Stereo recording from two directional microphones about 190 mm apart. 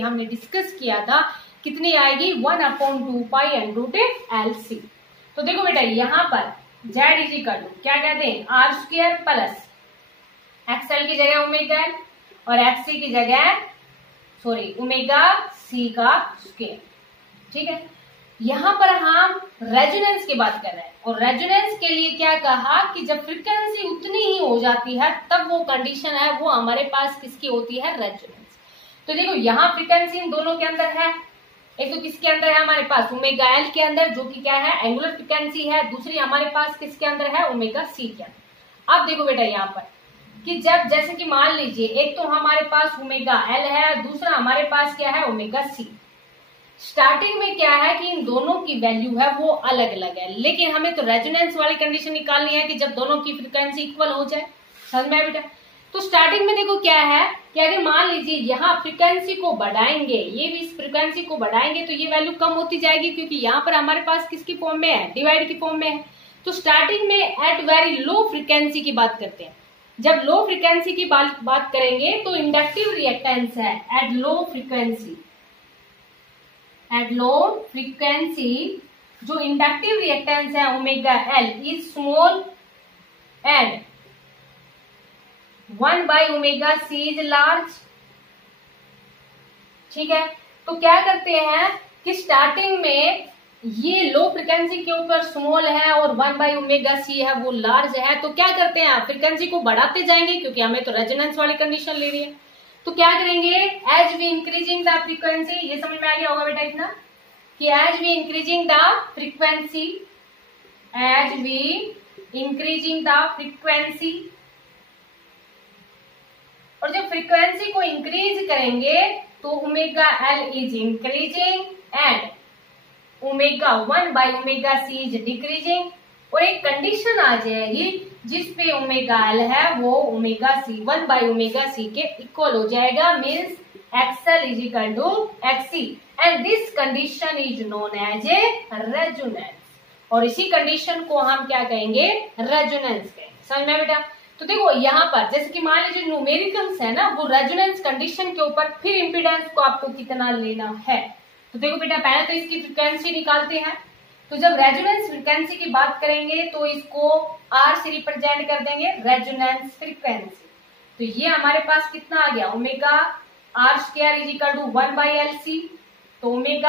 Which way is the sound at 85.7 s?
5° right (ahead or behind).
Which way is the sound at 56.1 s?
35° right (ahead or behind).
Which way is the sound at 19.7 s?
20° right (ahead or behind).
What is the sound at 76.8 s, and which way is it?
Speech, 15° right (ahead or behind).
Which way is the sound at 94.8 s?
15° right (ahead or behind).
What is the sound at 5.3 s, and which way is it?
A woman's voice, 20° right (ahead or behind).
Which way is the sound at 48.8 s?
25° right (ahead or behind).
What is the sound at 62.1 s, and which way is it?
A woman's voice, 35° right (ahead or behind).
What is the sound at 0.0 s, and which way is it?
A woman's voice, 25° right (ahead or behind).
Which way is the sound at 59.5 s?
25° right (ahead or behind).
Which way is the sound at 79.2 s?
15° right (ahead or behind).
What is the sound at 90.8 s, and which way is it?
A woman's voice, 10° right (ahead or behind).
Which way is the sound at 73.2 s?
20° right (ahead or behind).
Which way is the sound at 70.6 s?
30° right (ahead or behind).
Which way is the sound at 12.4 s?
15° right (ahead or behind).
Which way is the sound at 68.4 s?
35° right (ahead or behind).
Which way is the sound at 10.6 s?
20° right (ahead or behind).